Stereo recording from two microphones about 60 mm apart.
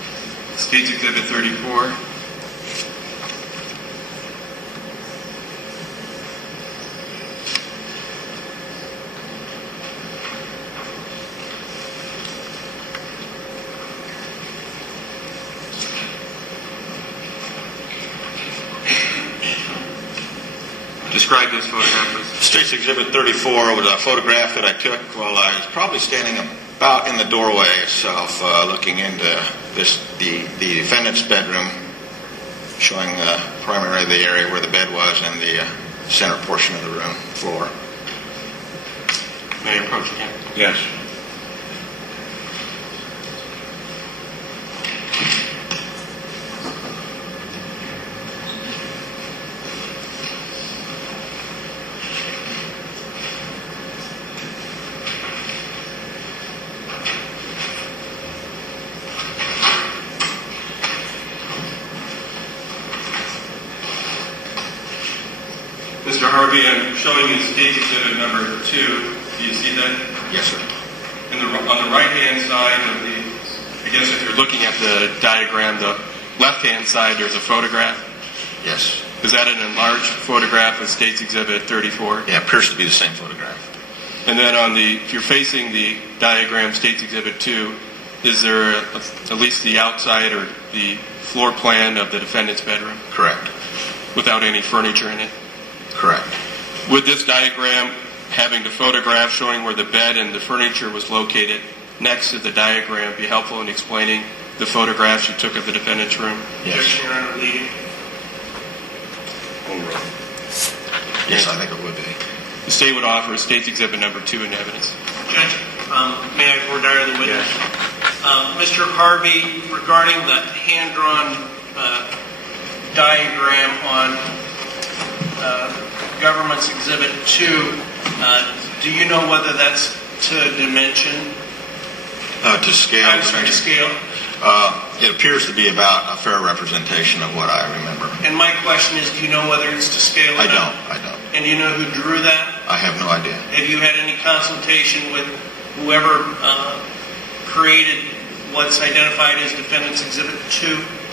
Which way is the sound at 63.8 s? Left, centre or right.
Left.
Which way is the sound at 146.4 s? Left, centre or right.
Left.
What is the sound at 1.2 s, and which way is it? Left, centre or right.
A man's voice, left.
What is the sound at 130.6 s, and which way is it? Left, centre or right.
A man's voice, left.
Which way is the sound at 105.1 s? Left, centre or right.
Left.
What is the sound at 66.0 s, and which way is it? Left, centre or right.
A man's voice, centre.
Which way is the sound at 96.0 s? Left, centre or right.
Centre.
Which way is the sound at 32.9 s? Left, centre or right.
Centre.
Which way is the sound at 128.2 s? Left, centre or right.
Left.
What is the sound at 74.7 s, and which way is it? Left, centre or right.
Speech, centre.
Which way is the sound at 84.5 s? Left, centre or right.
Left.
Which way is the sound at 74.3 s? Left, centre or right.
Left.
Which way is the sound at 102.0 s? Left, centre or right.
Left.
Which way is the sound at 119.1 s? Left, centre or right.
Left.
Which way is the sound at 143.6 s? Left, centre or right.
Centre.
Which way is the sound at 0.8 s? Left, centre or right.
Centre.